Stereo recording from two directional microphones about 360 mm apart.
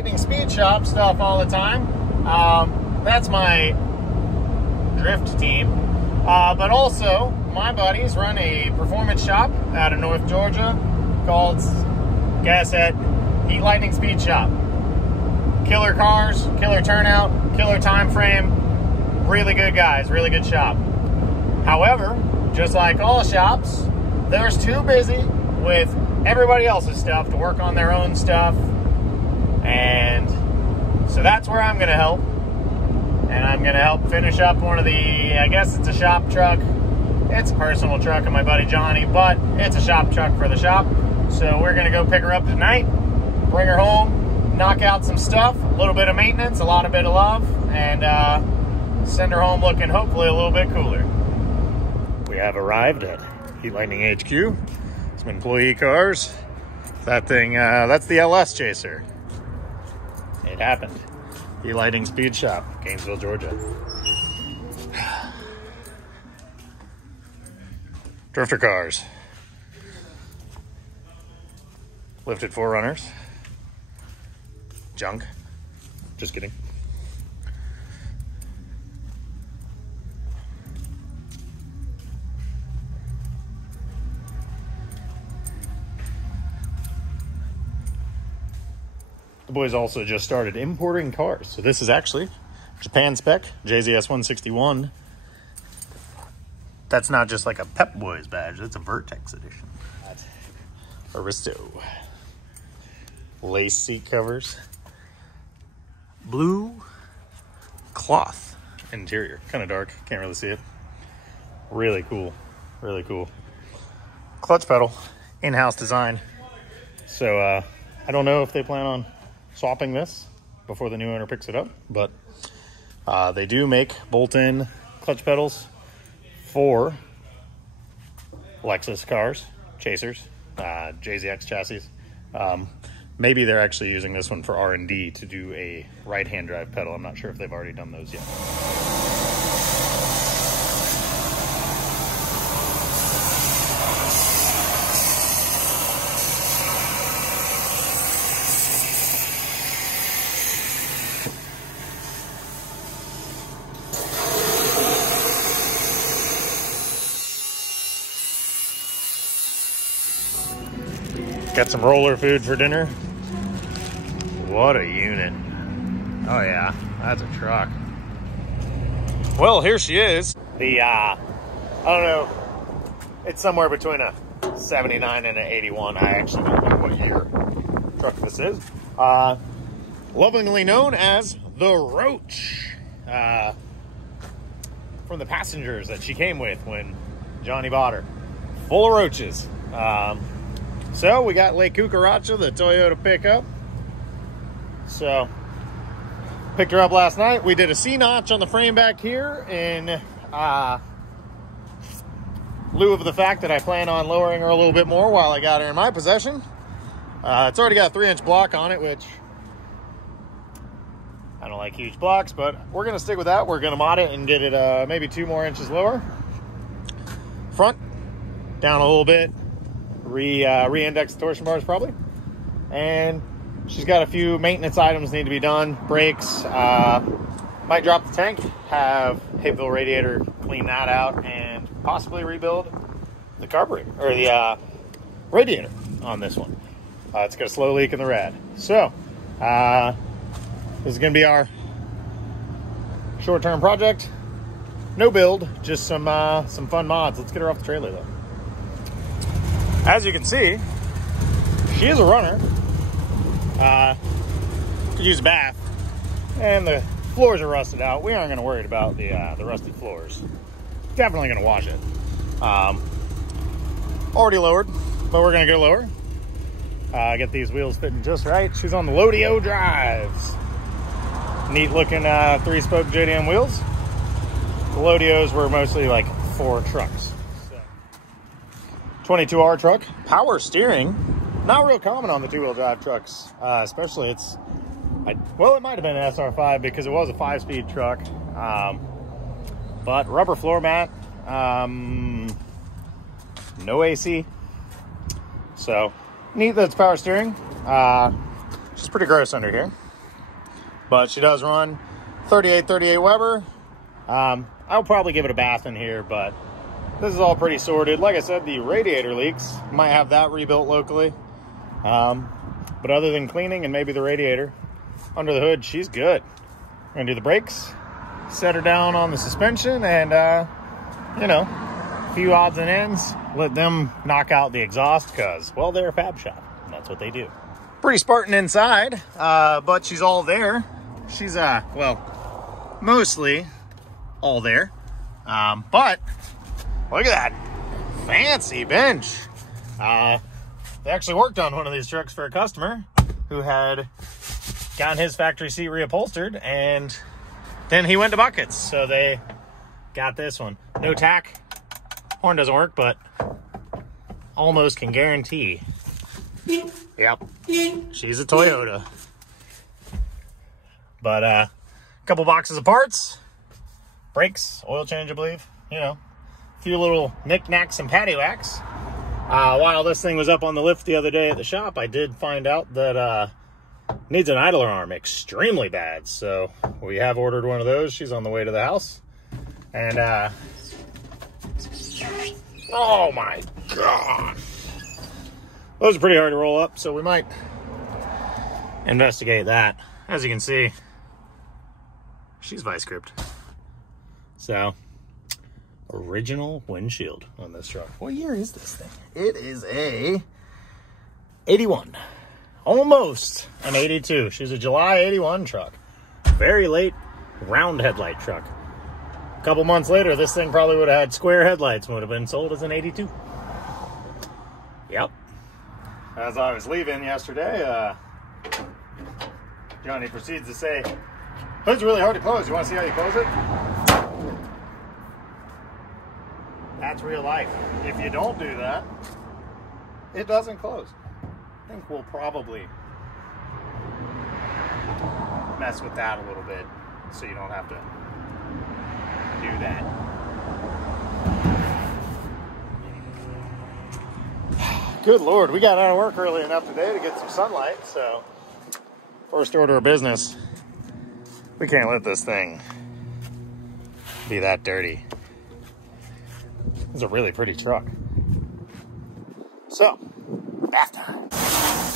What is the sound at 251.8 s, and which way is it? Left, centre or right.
Speech, right.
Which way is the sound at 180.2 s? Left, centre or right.
Right.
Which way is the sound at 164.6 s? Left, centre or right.
Centre.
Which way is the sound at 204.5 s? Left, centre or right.
Right.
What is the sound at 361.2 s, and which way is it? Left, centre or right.
Speech, right.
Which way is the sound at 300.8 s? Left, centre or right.
Centre.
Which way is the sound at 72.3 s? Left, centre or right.
Centre.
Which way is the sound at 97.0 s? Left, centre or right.
Centre.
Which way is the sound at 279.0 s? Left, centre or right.
Centre.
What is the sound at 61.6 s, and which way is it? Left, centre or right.
Speech, centre.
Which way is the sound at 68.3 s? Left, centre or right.
Centre.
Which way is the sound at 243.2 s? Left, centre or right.
Centre.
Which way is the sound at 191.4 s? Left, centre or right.
Right.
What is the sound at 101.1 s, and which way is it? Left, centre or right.
Speech, centre.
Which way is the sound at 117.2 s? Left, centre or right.
Centre.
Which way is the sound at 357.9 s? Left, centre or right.
Centre.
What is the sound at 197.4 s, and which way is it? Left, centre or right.
Speech, right.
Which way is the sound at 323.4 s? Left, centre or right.
Centre.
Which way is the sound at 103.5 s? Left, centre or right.
Centre.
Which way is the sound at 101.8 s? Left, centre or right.
Right.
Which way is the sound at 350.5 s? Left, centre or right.
Right.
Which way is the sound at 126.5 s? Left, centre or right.
Centre.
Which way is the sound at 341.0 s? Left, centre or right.
Centre.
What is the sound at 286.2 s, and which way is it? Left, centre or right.
Speech, centre.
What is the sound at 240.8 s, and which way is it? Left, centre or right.
Speech, right.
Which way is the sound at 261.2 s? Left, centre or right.
Right.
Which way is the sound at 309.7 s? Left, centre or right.
Right.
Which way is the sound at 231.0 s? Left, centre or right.
Centre.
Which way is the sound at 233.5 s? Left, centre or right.
Centre.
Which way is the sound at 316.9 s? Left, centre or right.
Centre.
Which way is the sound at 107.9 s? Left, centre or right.
Centre.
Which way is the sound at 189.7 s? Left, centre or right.
Centre.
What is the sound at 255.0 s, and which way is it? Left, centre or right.
Speech, centre.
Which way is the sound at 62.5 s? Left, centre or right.
Centre.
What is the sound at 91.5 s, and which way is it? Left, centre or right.
Speech, right.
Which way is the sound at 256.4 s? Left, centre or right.
Centre.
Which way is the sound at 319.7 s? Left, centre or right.
Centre.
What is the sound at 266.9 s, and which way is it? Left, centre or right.
Speech, centre.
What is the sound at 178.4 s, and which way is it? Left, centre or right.
Speech, centre.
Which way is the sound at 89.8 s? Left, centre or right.
Centre.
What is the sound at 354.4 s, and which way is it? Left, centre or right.
Speech, right.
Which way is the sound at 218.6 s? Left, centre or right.
Centre.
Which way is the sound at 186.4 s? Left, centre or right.
Centre.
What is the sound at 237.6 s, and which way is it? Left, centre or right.
Speech, centre.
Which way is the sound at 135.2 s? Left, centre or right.
Centre.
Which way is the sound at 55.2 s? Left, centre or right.
Centre.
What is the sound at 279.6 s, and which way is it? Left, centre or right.
A man's voice, right.